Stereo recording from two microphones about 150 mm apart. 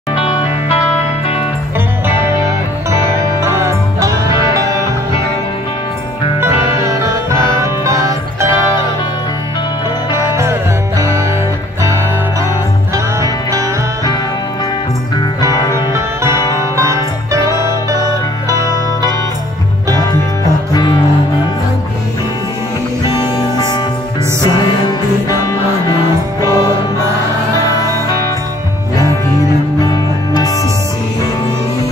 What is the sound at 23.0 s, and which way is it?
Music, 30° left (ahead or behind).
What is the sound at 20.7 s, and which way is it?
Music, 30° left (ahead or behind).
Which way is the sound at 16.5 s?
20° right (ahead or behind).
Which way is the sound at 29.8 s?
25° left (ahead or behind).